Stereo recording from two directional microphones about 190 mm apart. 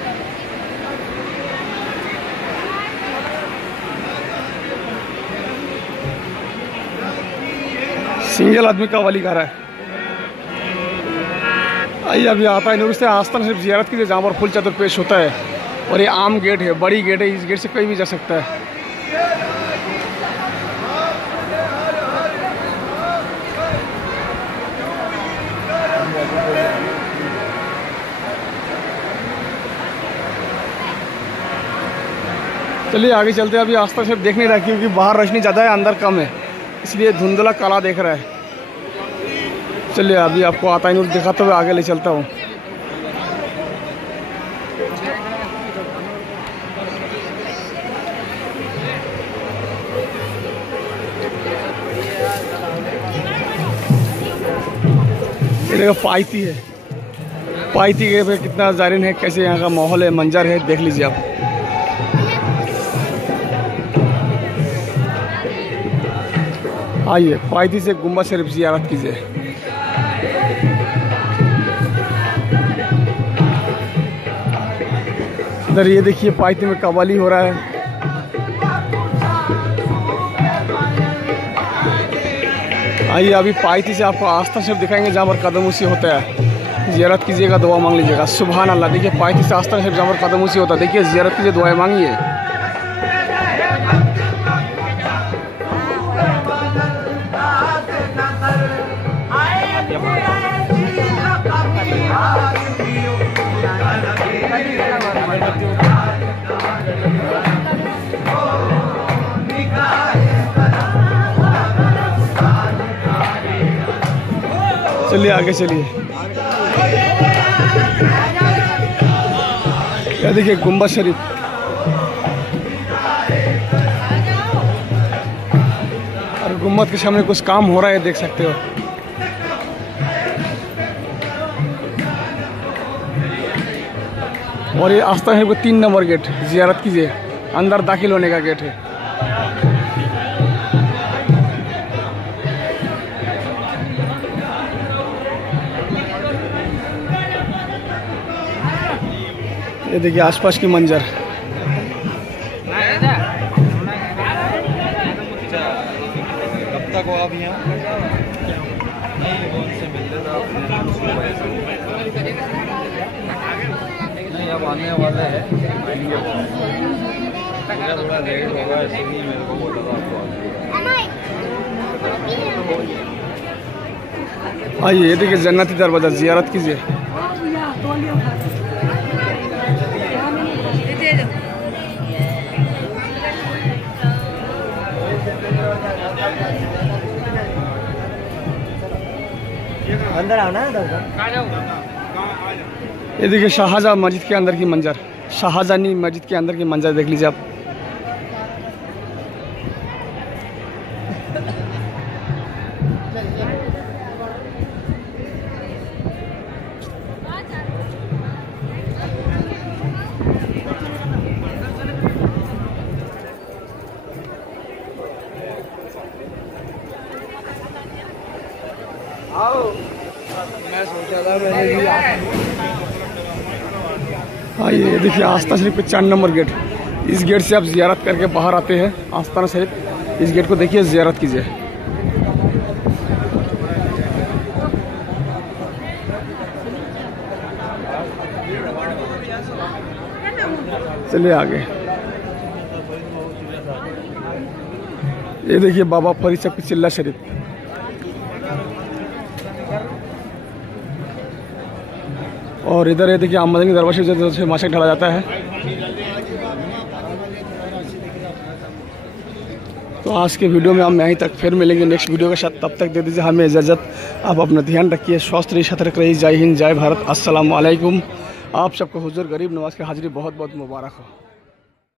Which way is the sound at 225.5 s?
15° right (ahead or behind).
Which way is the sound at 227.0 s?
10° right (ahead or behind).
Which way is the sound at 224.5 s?
15° right (ahead or behind).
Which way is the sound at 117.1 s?
50° right (ahead or behind).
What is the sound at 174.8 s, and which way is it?
A man's voice, 10° right (ahead or behind).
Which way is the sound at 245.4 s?
10° left (ahead or behind).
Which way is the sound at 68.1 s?
Centre (ahead or behind).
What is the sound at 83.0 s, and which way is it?
Speech, centre (ahead or behind).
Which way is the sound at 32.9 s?
Centre (ahead or behind).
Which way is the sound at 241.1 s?
10° right (ahead or behind).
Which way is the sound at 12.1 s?
Centre (ahead or behind).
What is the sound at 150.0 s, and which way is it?
Speech, 20° right (ahead or behind).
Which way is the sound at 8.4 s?
5° right (ahead or behind).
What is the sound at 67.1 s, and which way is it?
Speech, 10° left (ahead or behind).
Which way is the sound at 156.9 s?
55° right (ahead or behind).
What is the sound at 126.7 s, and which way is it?
A man's voice, 5° right (ahead or behind).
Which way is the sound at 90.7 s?
Centre (ahead or behind).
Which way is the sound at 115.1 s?
Centre (ahead or behind).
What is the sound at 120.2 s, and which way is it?
A man's voice, centre (ahead or behind).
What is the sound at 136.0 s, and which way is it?
A man's voice, centre (ahead or behind).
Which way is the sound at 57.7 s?
10° right (ahead or behind).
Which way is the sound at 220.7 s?
40° left (ahead or behind).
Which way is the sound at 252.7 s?
5° left (ahead or behind).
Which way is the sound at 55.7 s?
10° right (ahead or behind).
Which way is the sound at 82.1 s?
40° right (ahead or behind).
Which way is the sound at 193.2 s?
5° right (ahead or behind).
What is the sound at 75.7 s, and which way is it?
A man's voice, 5° left (ahead or behind).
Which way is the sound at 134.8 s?
Centre (ahead or behind).